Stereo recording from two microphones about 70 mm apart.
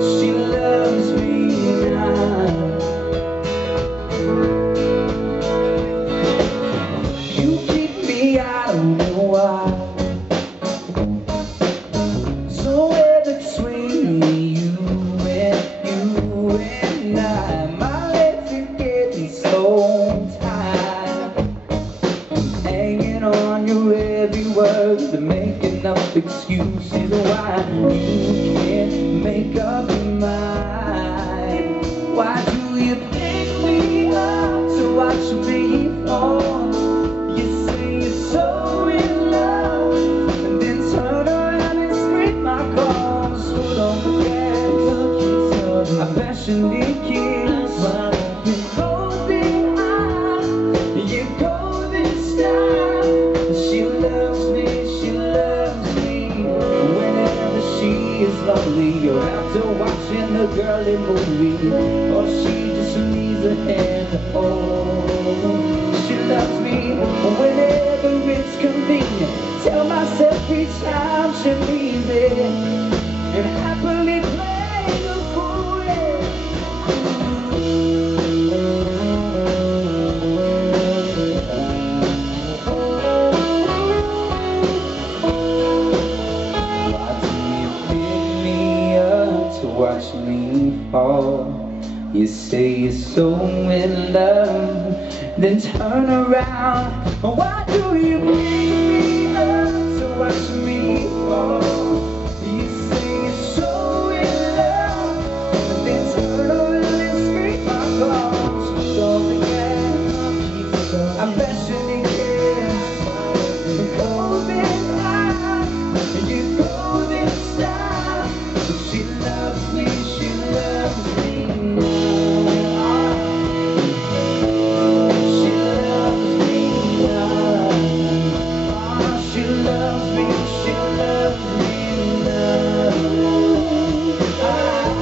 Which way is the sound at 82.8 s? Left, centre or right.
Centre.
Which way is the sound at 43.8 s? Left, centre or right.
Centre.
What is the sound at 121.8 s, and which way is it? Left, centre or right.
Music, centre.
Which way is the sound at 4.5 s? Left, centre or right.
Right.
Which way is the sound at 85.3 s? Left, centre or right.
Centre.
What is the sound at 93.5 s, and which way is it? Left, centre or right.
Music, centre.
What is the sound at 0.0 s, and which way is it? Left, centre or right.
Music, centre.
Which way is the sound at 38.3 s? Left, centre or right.
Centre.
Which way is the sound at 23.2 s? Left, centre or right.
Centre.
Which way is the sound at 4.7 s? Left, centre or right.
Centre.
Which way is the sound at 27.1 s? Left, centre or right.
Centre.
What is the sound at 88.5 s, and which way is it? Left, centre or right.
Music, centre.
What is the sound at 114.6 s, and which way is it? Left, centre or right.
Music, centre.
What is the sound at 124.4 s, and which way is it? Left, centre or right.
Music, centre.